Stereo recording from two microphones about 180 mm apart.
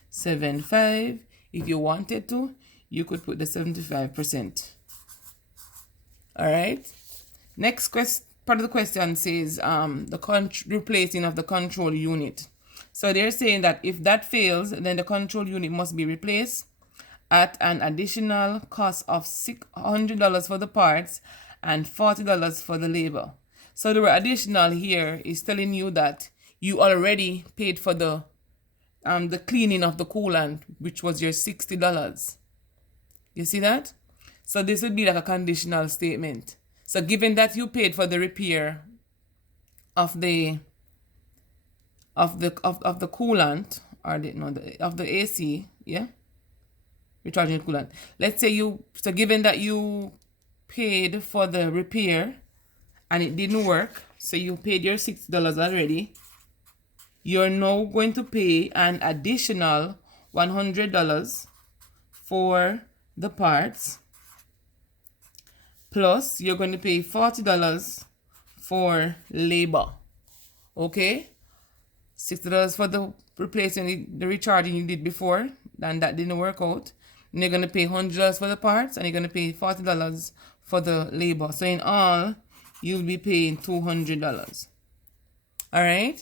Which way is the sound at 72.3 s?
50° left (ahead or behind).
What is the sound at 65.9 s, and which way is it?
Speech, 45° left (ahead or behind).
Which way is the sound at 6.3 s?
50° left (ahead or behind).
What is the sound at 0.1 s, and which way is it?
A woman's voice, 45° left (ahead or behind).